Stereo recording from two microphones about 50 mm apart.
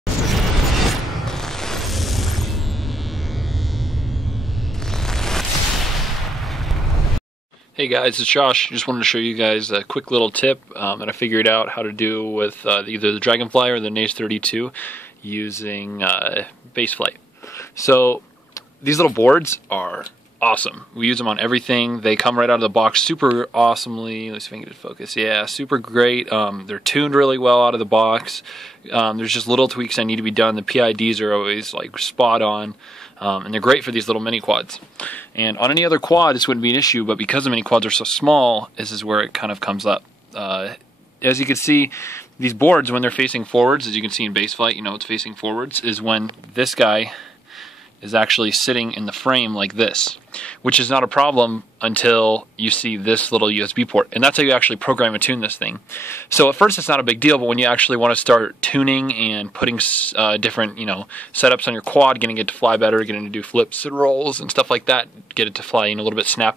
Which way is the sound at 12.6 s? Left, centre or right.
Left.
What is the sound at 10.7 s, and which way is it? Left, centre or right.
Speech, left.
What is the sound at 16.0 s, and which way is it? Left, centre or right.
Speech, left.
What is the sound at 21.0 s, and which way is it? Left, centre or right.
Speech, centre.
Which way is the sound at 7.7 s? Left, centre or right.
Centre.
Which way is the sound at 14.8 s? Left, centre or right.
Left.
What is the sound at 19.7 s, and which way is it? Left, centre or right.
Speech, left.